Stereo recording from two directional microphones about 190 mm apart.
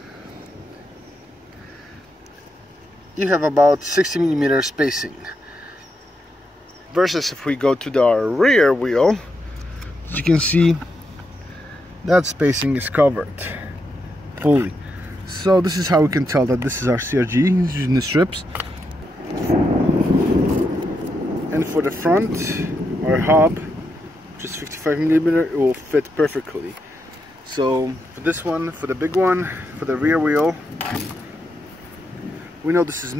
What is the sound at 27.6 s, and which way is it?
Speech, 20° right (ahead or behind).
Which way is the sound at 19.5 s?
35° right (ahead or behind).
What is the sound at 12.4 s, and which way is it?
Speech, 10° right (ahead or behind).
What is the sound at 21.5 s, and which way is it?
Speech, 10° right (ahead or behind).